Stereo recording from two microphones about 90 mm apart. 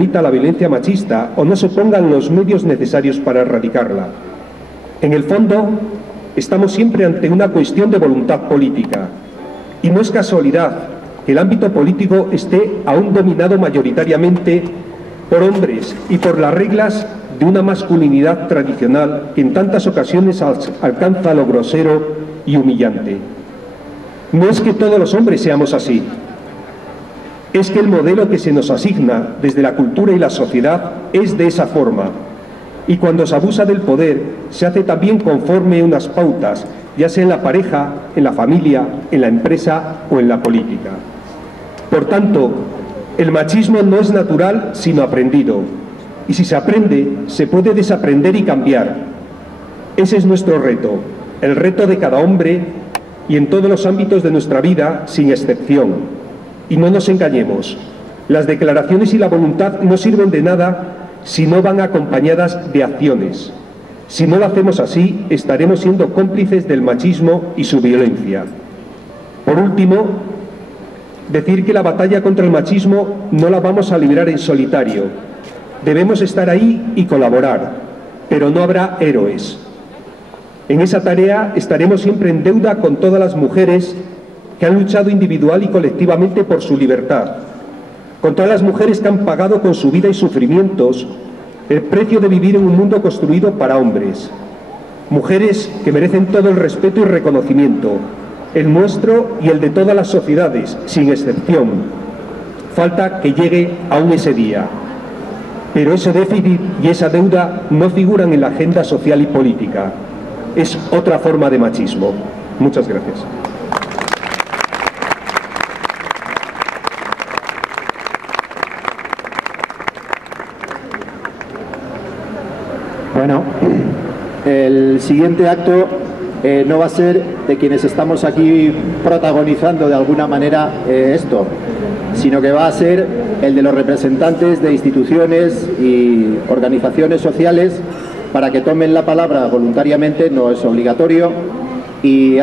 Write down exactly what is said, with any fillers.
la violencia machista o no se pongan los medios necesarios para erradicarla. En el fondo, estamos siempre ante una cuestión de voluntad política. Y no es casualidad que el ámbito político esté aún dominado mayoritariamente por hombres y por las reglas de una masculinidad tradicional que en tantas ocasiones alcanza lo grosero y humillante. No es que todos los hombres seamos así. Es que el modelo que se nos asigna desde la cultura y la sociedad es de esa forma, y cuando se abusa del poder se hace también conforme unas pautas, ya sea en la pareja, en la familia, en la empresa o en la política. Por tanto, el machismo no es natural sino aprendido, y si se aprende, se puede desaprender y cambiar. Ese es nuestro reto, el reto de cada hombre y en todos los ámbitos de nuestra vida, sin excepción. Y no nos engañemos, las declaraciones y la voluntad no sirven de nada si no van acompañadas de acciones. Si no lo hacemos así, estaremos siendo cómplices del machismo y su violencia. Por último, decir que la batalla contra el machismo no la vamos a librar en solitario. Debemos estar ahí y colaborar, pero no habrá héroes. En esa tarea estaremos siempre en deuda con todas las mujeres que han luchado individual y colectivamente por su libertad, con todas las mujeres que han pagado con su vida y sufrimientos el precio de vivir en un mundo construido para hombres, mujeres que merecen todo el respeto y reconocimiento, el nuestro y el de todas las sociedades, sin excepción. Falta que llegue aún ese día, pero ese déficit y esa deuda no figuran en la agenda social y política. Es otra forma de machismo. Muchas gracias. Bueno, el siguiente acto eh, no va a ser de quienes estamos aquí protagonizando de alguna manera eh, esto, sino que va a ser el de los representantes de instituciones y organizaciones sociales para que tomen la palabra voluntariamente, no es obligatorio, y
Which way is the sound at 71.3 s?
Centre (ahead or behind).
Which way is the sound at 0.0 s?
5° right (ahead or behind).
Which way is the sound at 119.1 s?
20° left (ahead or behind).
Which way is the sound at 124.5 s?
5° right (ahead or behind).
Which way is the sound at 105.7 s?
Centre (ahead or behind).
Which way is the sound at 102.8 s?
Centre (ahead or behind).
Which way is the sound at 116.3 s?
20° left (ahead or behind).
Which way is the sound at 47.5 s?
Centre (ahead or behind).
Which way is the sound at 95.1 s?
Centre (ahead or behind).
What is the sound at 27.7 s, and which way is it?
A man's voice, centre (ahead or behind).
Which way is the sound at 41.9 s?
Centre (ahead or behind).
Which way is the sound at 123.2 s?
5° right (ahead or behind).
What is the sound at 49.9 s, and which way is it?
A man's voice, centre (ahead or behind).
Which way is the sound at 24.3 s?
Centre (ahead or behind).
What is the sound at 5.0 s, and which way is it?
A man's voice, centre (ahead or behind).